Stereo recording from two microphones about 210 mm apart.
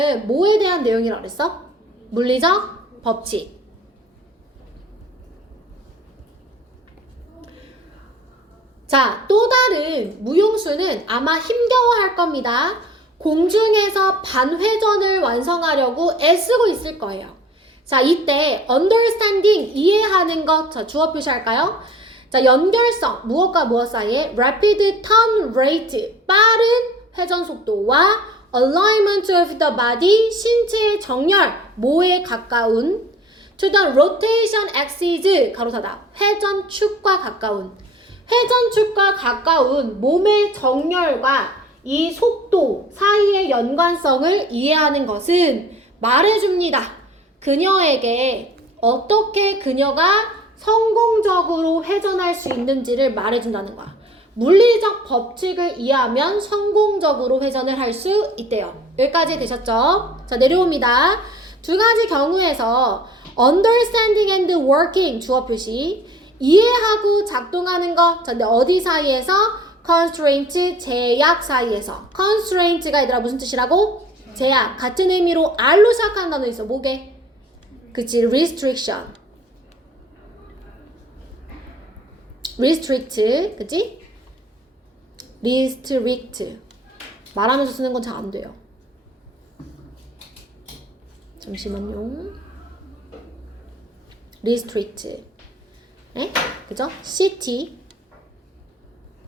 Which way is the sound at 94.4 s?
20° right (ahead or behind).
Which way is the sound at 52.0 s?
15° right (ahead or behind).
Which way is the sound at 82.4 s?
20° right (ahead or behind).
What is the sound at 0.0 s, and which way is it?
A child's voice, 25° right (ahead or behind).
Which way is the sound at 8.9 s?
25° right (ahead or behind).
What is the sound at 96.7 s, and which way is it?
Speech, 20° right (ahead or behind).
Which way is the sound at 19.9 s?
25° right (ahead or behind).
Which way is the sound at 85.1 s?
20° right (ahead or behind).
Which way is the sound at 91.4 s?
20° right (ahead or behind).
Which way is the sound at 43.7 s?
15° right (ahead or behind).